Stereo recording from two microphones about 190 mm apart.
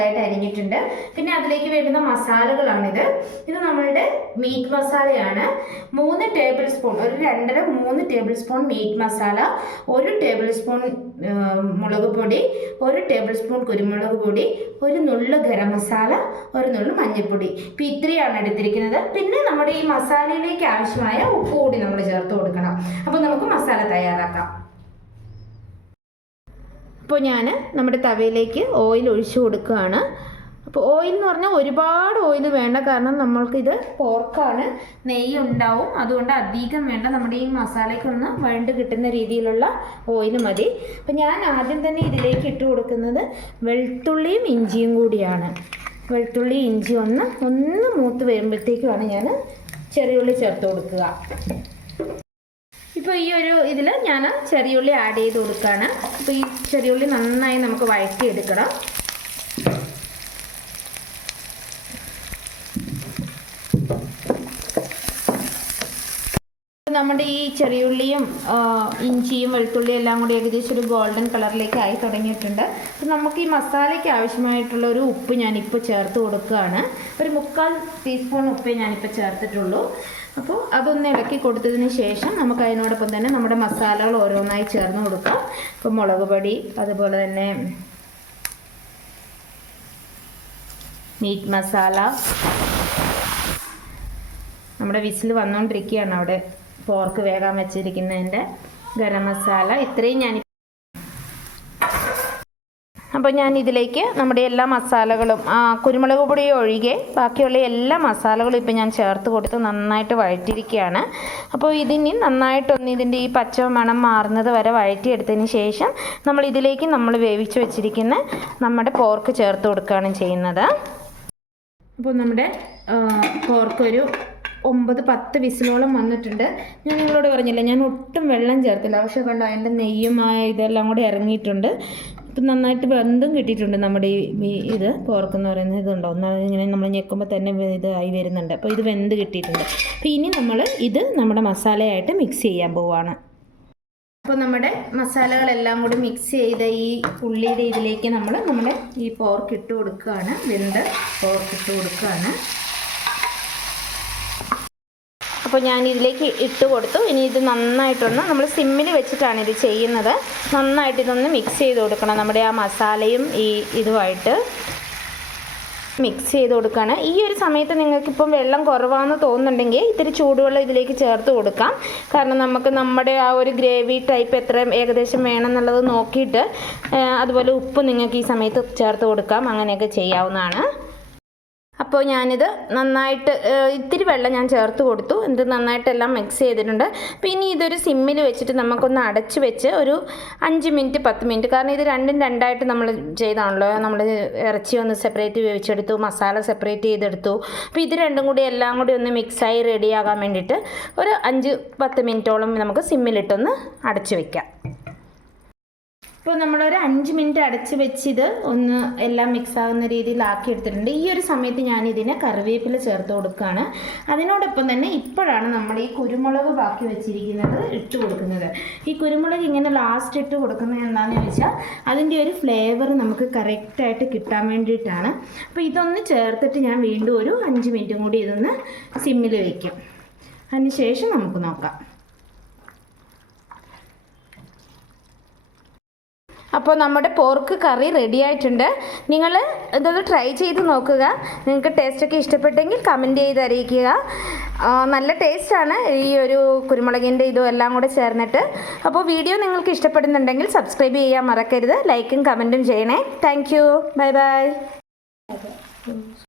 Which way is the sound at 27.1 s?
25° right (ahead or behind).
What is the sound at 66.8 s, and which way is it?
Speech, 35° right (ahead or behind).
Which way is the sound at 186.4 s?
Centre (ahead or behind).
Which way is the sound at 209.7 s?
25° right (ahead or behind).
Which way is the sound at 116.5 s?
5° left (ahead or behind).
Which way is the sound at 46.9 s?
35° right (ahead or behind).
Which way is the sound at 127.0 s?
50° right (ahead or behind).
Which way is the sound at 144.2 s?
55° right (ahead or behind).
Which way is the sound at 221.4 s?
40° right (ahead or behind).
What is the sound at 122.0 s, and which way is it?
A woman's voice, 65° right (ahead or behind).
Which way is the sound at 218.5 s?
40° right (ahead or behind).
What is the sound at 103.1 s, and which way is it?
A woman's voice, 5° left (ahead or behind).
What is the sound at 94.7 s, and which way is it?
A woman's voice, 45° right (ahead or behind).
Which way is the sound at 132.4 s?
45° right (ahead or behind).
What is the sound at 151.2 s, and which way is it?
A woman's voice, 45° right (ahead or behind).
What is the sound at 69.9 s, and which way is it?
Stir, 25° right (ahead or behind).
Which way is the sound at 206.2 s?
35° right (ahead or behind).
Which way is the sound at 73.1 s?
35° right (ahead or behind).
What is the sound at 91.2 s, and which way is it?
A woman's voice, 45° right (ahead or behind).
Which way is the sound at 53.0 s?
45° right (ahead or behind).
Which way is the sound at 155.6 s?
10° left (ahead or behind).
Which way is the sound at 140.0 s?
40° right (ahead or behind).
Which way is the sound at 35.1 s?
55° right (ahead or behind).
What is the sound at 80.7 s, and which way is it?
A woman's voice, 40° right (ahead or behind).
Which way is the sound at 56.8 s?
50° right (ahead or behind).